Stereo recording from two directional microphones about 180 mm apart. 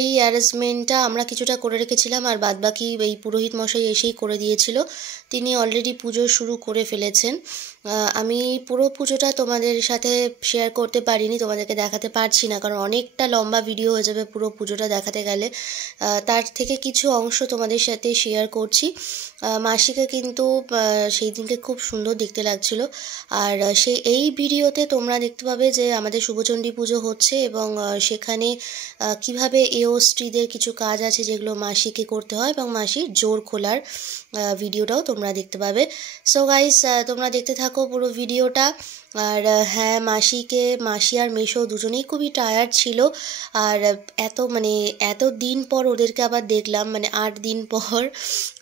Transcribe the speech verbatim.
এই অ্যারেঞ্জমেন্টটা আমরা কিছুটা করে রেখেছিলাম আর বাদবাকি এই পুরোহিত মশাই এসেই করে দিয়েছিল। তিনি অলরেডি পুজো শুরু করে ফেলেছেন। আমি পুরো পুজোটা তোমাদের সাথে শেয়ার করতে পারিনি, তোমাদেরকে দেখাতে পারছি না, কারণ অনেকটা লম্বা ভিডিও হয়ে যাবে পুরো পুজোটা দেখাতে গেলে। তার থেকে কিছু অংশ তোমাদের সাথে শেয়ার করছি। মাসিকে কিন্তু সেই দিনকে খুব সুন্দর দেখতে লাগছিল। আর সেই এই ভিডিওতে তোমরা দেখতে পাবে যে আমাদের শুভচণ্ডী পুজো হচ্ছে এবং সেখানে কিভাবে এও স্ত্রীদের কিছু কাজ আছে যেগুলো মাসিকে করতে হয় এবং মাসির জোর খোলার ভিডিওটাও তোমরা দেখতে পাবে। সো গাইস, তোমরা দেখতে থাকো পুরো ভিডিওটা। আর হ্যাঁ, মাসিকে মাসি আর মেশো দুজনেই খুবই টায়ার্ড ছিল। আর এত মানে এত দিন পর ওদেরকে আবার দেখলাম, মানে আট দিন পর।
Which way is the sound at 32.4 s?
20° right (ahead or behind).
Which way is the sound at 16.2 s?
20° right (ahead or behind).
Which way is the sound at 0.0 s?
20° right (ahead or behind).